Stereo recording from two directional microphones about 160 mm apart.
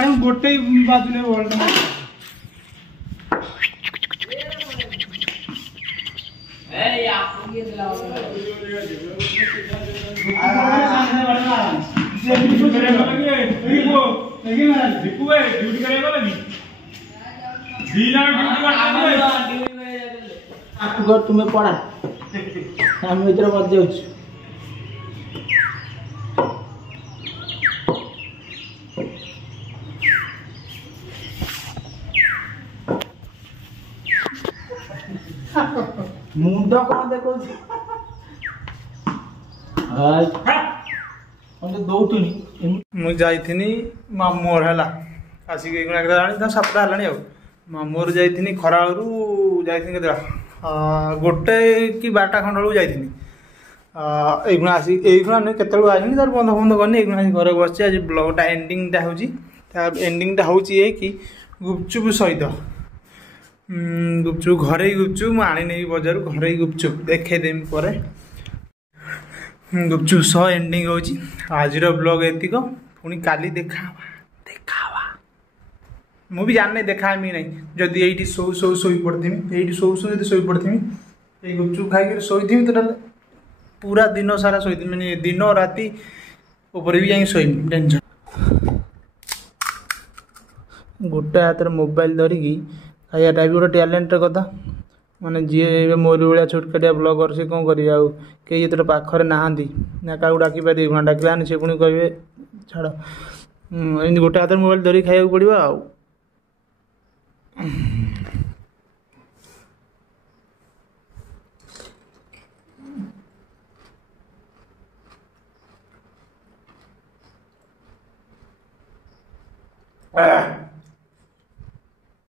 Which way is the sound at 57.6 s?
10° right (ahead or behind).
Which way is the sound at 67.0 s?
5° right (ahead or behind).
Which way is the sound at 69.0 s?
10° right (ahead or behind).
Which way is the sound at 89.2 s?
10° left (ahead or behind).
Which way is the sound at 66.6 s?
30° right (ahead or behind).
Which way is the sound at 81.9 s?
5° left (ahead or behind).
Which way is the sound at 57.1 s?
25° right (ahead or behind).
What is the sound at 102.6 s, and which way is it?
Speech, 30° right (ahead or behind).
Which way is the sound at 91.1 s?
20° right (ahead or behind).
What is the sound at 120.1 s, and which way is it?
Speech, 15° right (ahead or behind).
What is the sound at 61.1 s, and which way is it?
Speech, 20° right (ahead or behind).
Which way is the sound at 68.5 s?
10° right (ahead or behind).